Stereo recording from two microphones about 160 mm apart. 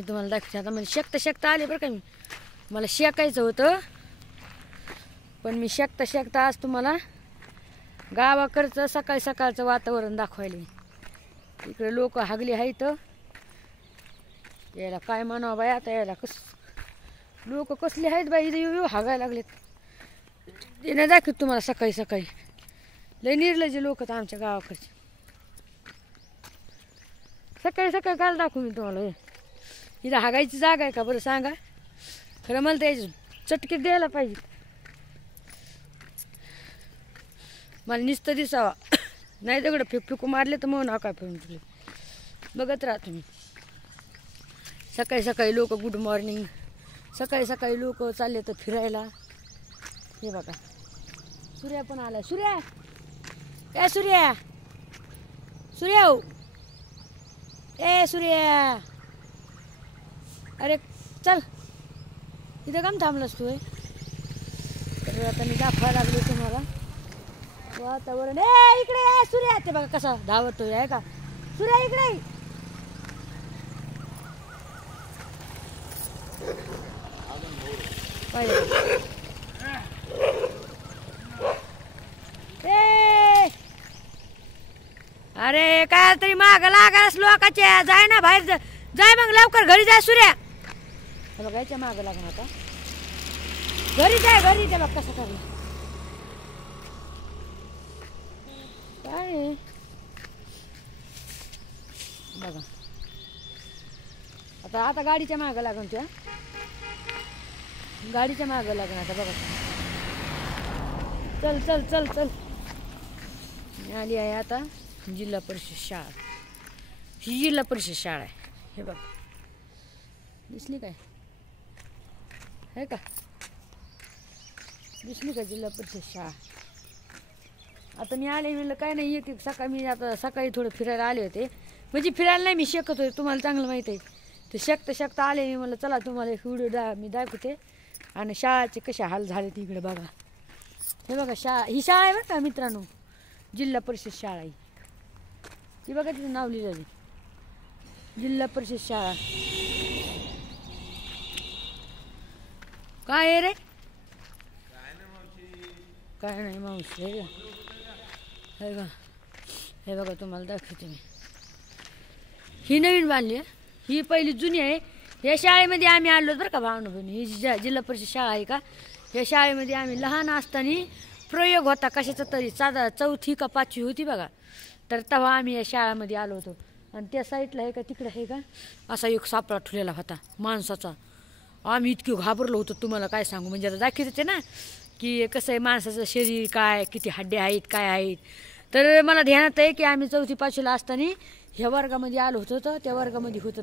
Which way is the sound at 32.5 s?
Centre (ahead or behind).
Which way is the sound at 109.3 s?
15° right (ahead or behind).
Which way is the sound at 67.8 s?
25° right (ahead or behind).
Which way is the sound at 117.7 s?
Centre (ahead or behind).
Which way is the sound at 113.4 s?
15° left (ahead or behind).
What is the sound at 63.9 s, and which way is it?
Vehicle, 55° left (ahead or behind).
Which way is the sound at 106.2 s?
50° right (ahead or behind).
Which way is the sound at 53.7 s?
25° right (ahead or behind).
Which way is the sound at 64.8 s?
80° left.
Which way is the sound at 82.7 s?
40° left (ahead or behind).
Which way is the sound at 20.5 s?
Centre (ahead or behind).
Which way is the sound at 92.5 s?
50° right (ahead or behind).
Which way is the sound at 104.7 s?
25° left (ahead or behind).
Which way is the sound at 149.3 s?
55° right (ahead or behind).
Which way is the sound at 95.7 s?
Centre (ahead or behind).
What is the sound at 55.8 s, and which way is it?
Speech, 25° right (ahead or behind).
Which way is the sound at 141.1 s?
20° right (ahead or behind).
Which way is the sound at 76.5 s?
20° left (ahead or behind).